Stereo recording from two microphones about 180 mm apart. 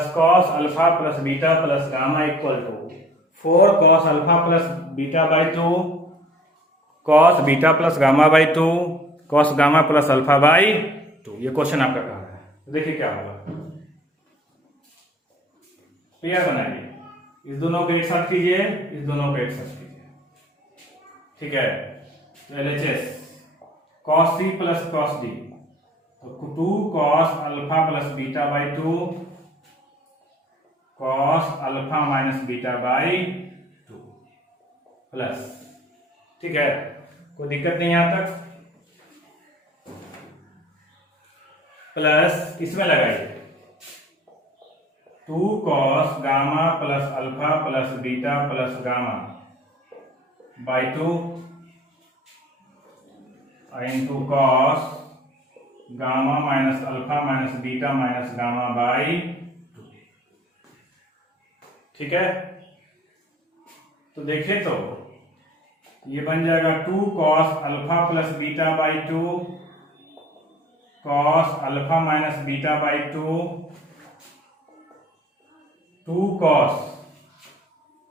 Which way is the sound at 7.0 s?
10° right (ahead or behind).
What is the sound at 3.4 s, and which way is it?
A man's voice, 55° left (ahead or behind).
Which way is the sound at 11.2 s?
5° right (ahead or behind).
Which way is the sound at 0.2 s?
10° left (ahead or behind).